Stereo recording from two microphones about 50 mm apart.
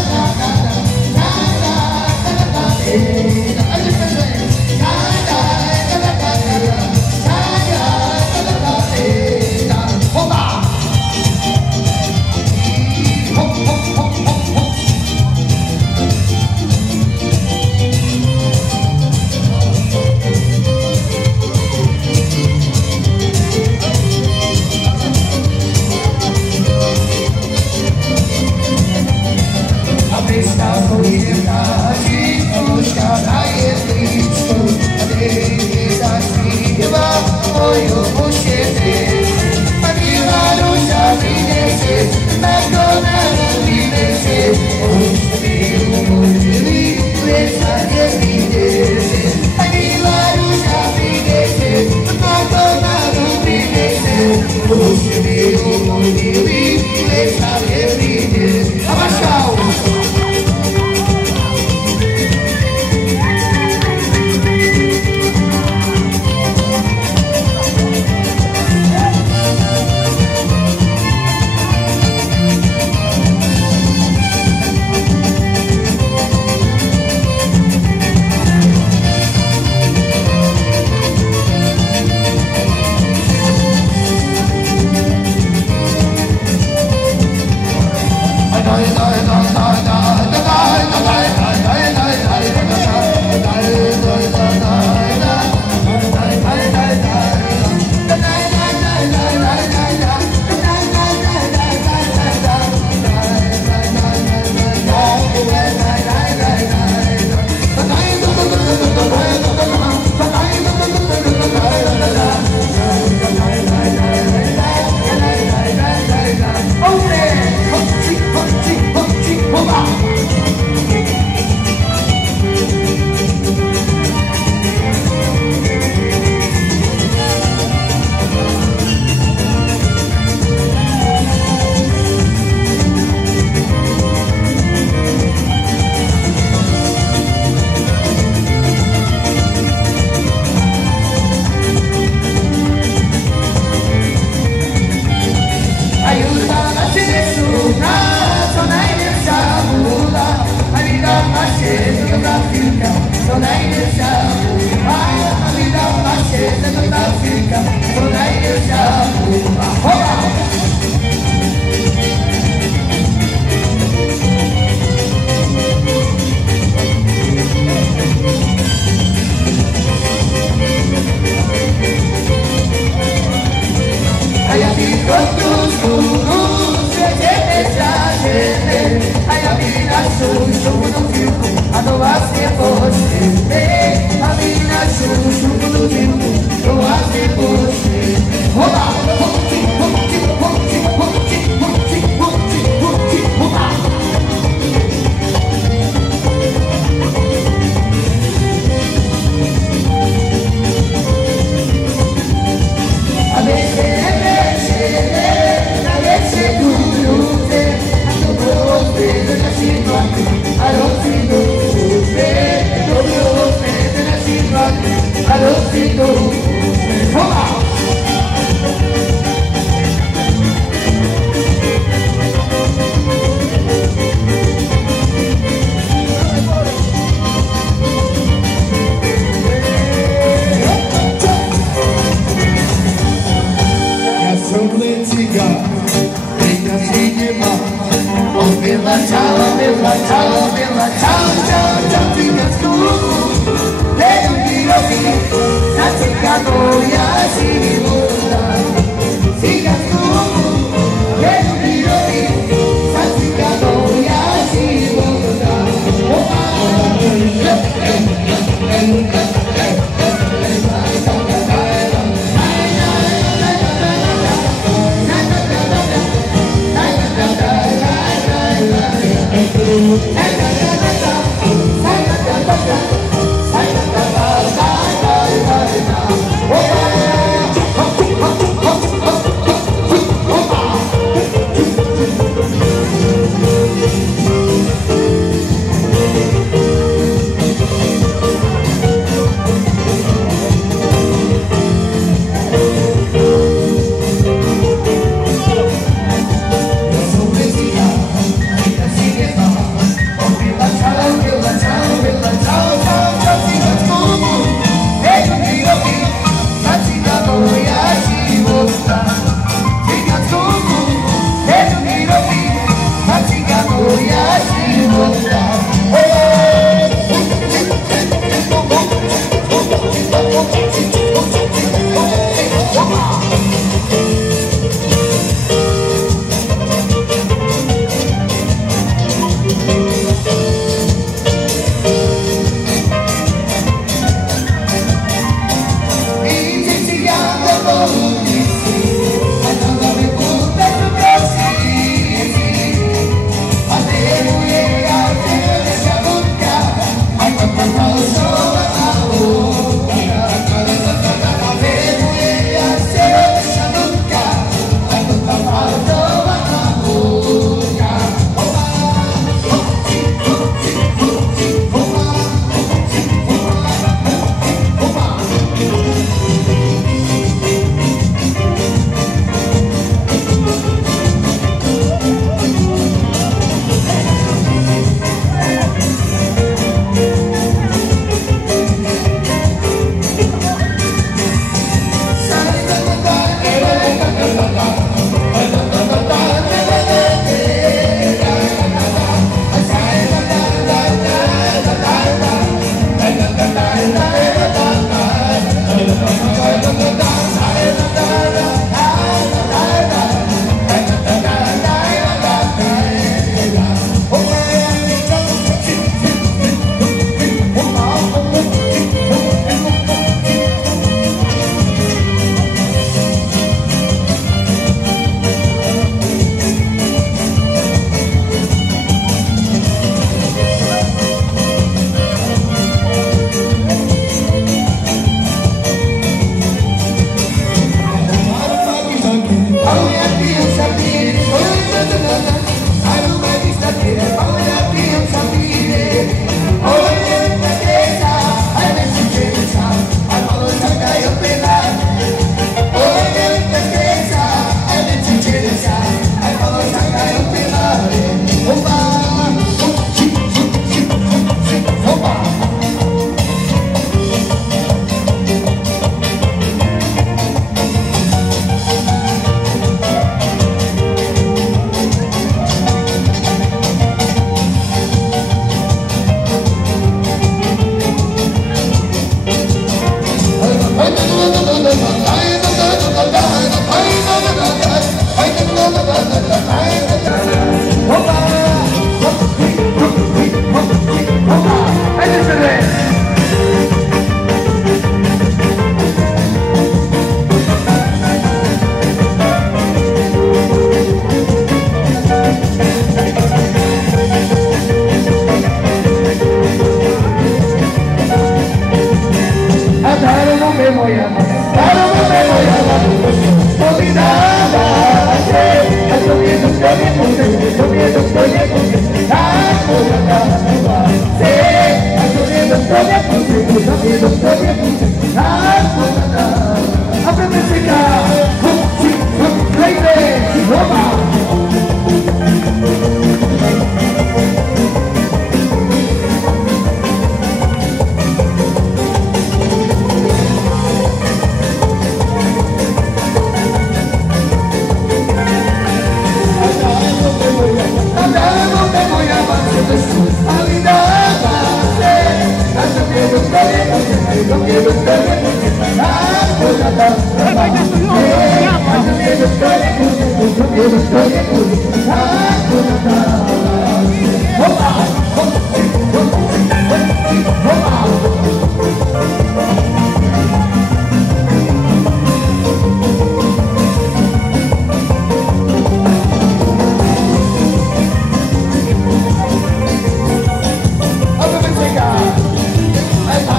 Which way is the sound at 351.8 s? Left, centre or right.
Left.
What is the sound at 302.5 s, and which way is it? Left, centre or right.
Music, left.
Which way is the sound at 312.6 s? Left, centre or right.
Left.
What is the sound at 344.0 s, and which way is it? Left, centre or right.
Music, left.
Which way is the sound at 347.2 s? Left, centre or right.
Left.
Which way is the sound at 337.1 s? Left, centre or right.
Left.